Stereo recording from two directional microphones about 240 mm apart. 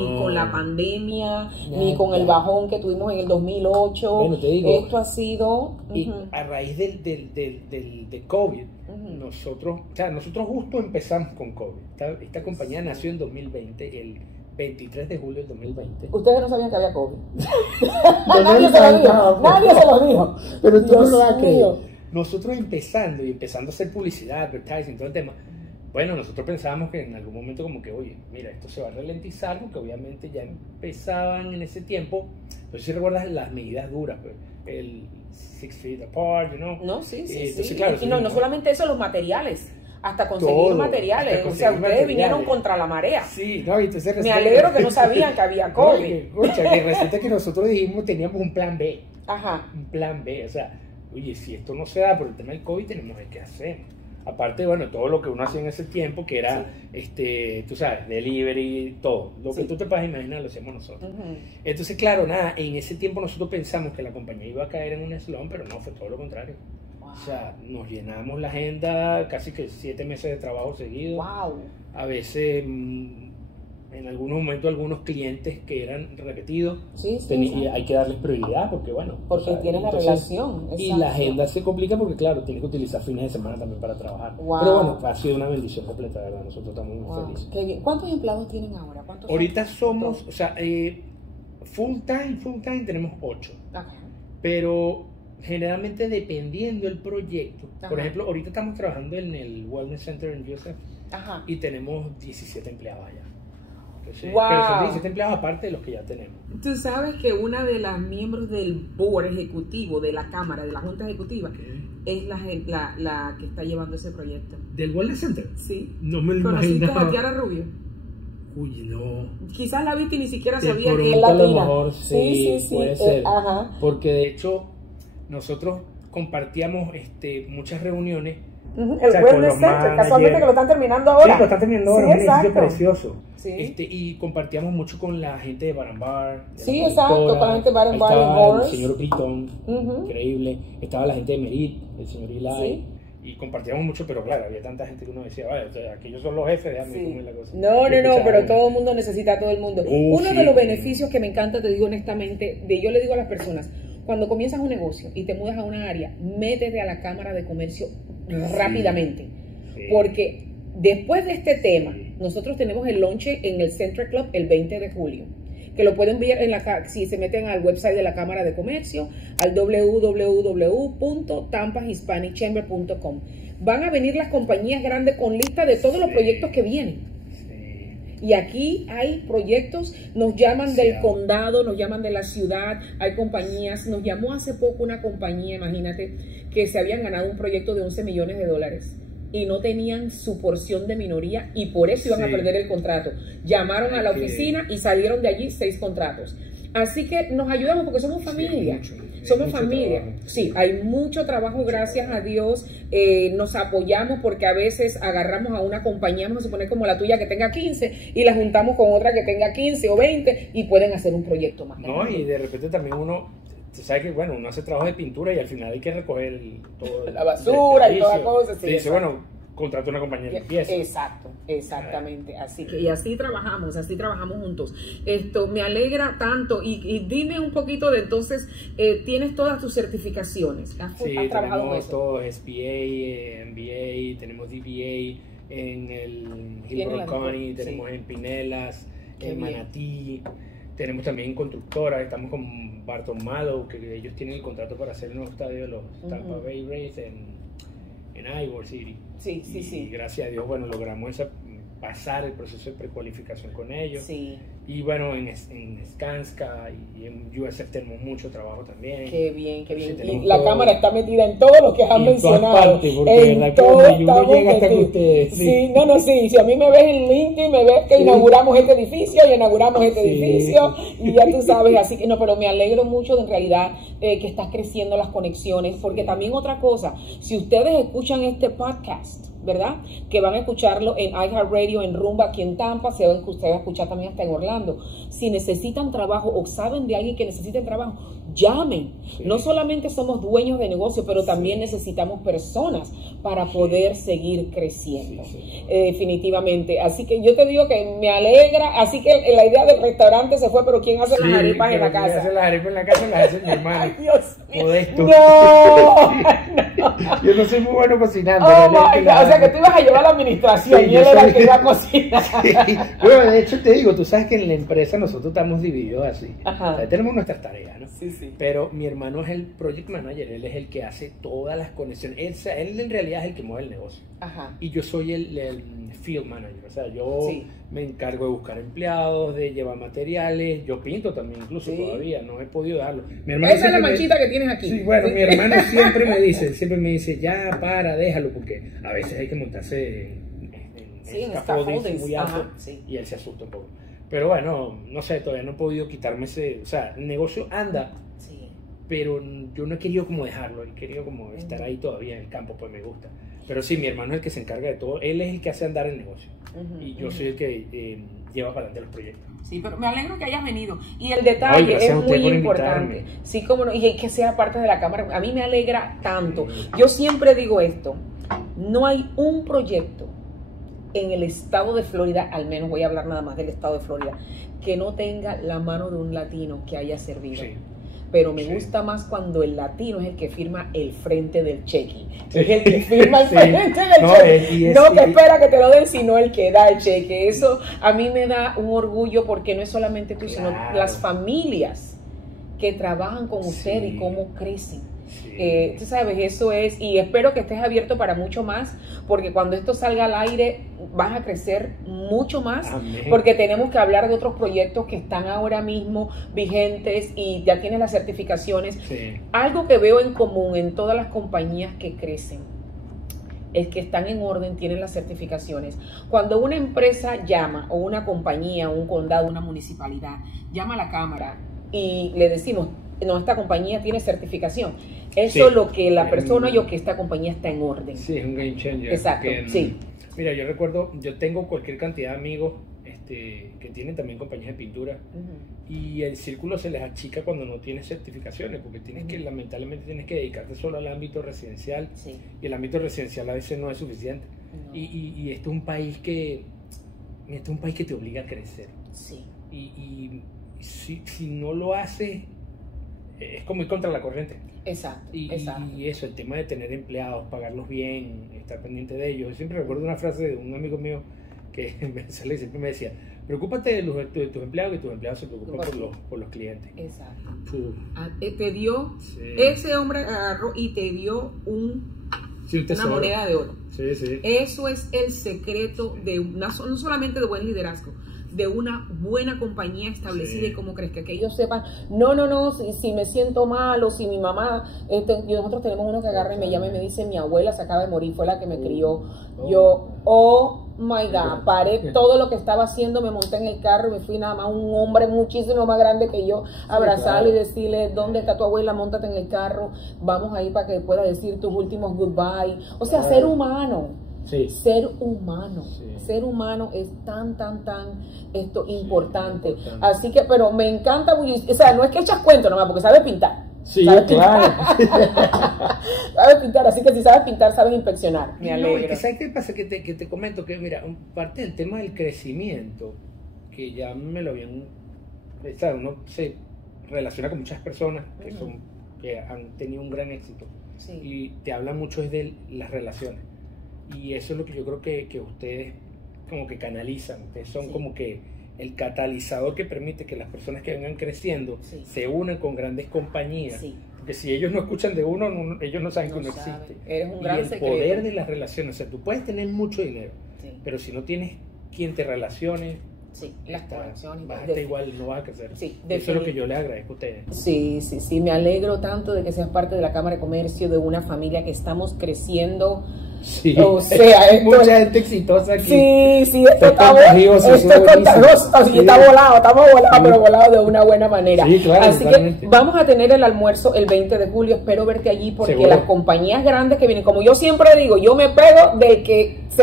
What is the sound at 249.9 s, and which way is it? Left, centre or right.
Speech, centre.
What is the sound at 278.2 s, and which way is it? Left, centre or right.
A woman's voice, centre.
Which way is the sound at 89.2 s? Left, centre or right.
Centre.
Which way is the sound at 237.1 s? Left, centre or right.
Centre.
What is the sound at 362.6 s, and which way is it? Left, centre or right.
A woman's voice, centre.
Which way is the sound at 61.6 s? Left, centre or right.
Centre.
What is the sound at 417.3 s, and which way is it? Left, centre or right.
A woman's voice, centre.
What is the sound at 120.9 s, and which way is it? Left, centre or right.
Speech, centre.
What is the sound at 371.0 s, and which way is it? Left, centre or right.
A woman's voice, centre.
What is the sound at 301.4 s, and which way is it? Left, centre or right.
Speech, centre.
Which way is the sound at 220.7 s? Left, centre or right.
Centre.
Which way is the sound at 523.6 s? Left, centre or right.
Centre.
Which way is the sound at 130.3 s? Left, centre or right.
Centre.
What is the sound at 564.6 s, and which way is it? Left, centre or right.
A man's voice, centre.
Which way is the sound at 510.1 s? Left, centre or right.
Centre.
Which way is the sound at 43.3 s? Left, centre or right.
Centre.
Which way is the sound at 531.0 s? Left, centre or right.
Centre.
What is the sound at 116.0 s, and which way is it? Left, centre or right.
Speech, centre.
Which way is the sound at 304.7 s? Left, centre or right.
Centre.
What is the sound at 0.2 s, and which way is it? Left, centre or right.
Music, centre.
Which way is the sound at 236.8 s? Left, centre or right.
Centre.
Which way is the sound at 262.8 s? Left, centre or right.
Centre.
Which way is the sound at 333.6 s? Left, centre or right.
Centre.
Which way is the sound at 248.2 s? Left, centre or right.
Centre.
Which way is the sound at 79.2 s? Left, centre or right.
Centre.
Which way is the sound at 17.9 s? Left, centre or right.
Centre.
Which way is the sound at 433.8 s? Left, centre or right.
Centre.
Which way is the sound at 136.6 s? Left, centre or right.
Centre.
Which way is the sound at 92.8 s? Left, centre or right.
Centre.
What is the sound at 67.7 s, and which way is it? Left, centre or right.
Speech, centre.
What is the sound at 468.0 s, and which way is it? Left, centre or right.
A woman's voice, centre.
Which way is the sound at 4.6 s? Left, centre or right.
Centre.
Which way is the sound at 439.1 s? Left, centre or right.
Centre.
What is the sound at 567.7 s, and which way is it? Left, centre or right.
A woman's voice, centre.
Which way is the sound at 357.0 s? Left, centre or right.
Centre.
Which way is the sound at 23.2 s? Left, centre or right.
Centre.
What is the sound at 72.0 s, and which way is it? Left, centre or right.
Speech, centre.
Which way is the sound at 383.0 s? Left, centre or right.
Centre.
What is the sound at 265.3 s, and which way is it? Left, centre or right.
A woman's voice, centre.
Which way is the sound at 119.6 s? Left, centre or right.
Centre.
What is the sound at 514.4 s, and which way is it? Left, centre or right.
A woman's voice, centre.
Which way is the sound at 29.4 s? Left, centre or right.
Centre.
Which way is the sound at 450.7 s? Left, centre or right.
Centre.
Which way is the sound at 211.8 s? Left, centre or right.
Centre.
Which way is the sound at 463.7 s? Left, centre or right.
Centre.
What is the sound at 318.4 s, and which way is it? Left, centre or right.
Speech, centre.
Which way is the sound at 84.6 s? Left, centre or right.
Centre.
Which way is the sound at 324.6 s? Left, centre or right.
Centre.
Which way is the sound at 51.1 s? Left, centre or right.
Centre.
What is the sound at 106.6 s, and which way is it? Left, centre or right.
A woman's voice, centre.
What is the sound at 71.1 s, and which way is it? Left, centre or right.
A woman's voice, centre.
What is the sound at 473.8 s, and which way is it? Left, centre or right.
Speech, centre.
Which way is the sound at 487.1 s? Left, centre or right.
Centre.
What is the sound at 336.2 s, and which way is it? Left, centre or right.
Speech, centre.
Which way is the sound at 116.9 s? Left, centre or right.
Centre.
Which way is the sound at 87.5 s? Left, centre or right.
Centre.